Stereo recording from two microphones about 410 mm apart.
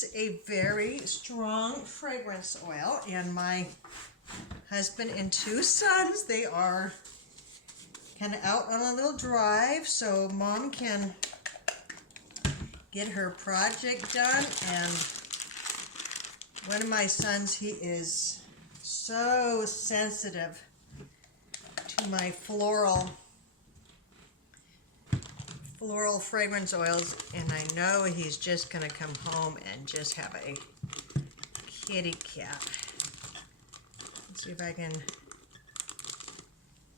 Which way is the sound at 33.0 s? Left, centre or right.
Centre.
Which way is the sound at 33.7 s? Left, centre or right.
Centre.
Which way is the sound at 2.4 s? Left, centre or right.
Centre.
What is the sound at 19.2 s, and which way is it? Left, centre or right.
Speech, centre.